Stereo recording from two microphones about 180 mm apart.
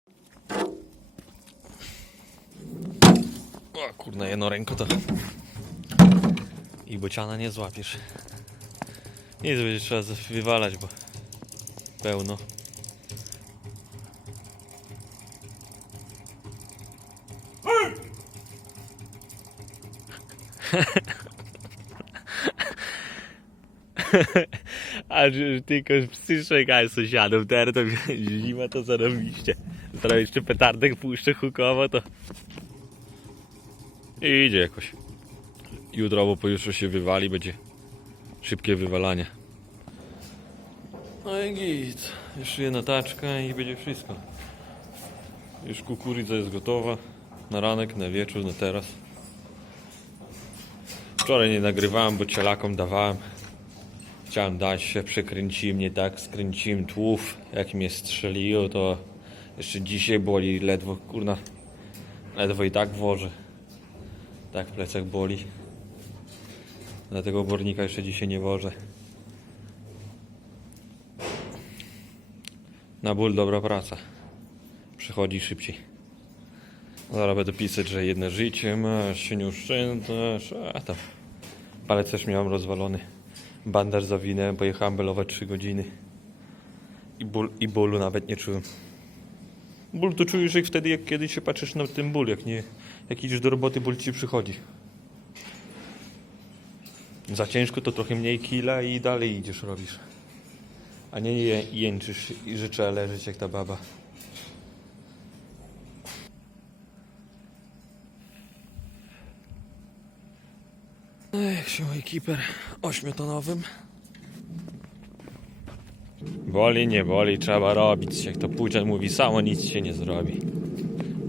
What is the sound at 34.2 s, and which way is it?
Speech, centre (ahead or behind).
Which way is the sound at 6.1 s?
5° right (ahead or behind).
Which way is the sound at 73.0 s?
5° right (ahead or behind).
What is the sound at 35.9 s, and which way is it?
Speech, 5° right (ahead or behind).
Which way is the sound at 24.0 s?
5° right (ahead or behind).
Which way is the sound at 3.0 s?
10° right (ahead or behind).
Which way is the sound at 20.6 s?
10° right (ahead or behind).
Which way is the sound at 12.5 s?
75° right (ahead or behind).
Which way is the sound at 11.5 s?
65° right (ahead or behind).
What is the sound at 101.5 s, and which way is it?
Speech, 10° right (ahead or behind).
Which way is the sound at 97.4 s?
Centre (ahead or behind).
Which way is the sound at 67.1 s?
5° right (ahead or behind).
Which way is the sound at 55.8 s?
10° left (ahead or behind).